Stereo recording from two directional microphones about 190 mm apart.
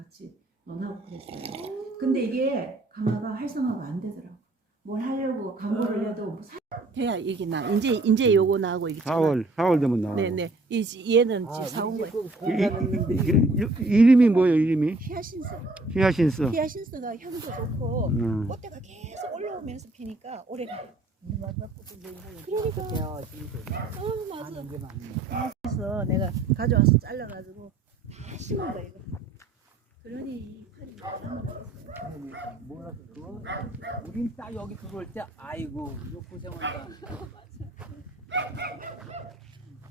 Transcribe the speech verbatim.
같이 논하고 그랬어요. 근데 이게 가마가 활성화가 안 되더라고. 뭘 하려고 가마를 해도 뭐 사... 돼야 이게 나. 이제 이제 요거 나고 이게 사월 사월 되면 나와. 네네. 이 얘는 지금 아, 사온 거예요. 이름이 뭐예요? 이름이? 히아신스. 히아신스. 히아신스가 향도 좋고 음. 꽃대가 계속 올라오면서 피니까 오래 가요. 그러니까. 어 맞아. 그래서 내가 가져와서 잘라가지고 다 심은 거예요. 그러니 팔이 몰라서 그거 우린 딱 여기 들어올 때 아이고 요 고생한다.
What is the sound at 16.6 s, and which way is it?
Speech, 45° right (ahead or behind).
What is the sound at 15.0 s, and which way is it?
Speech, 50° right (ahead or behind).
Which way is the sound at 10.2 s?
75° right (ahead or behind).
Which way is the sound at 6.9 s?
70° right (ahead or behind).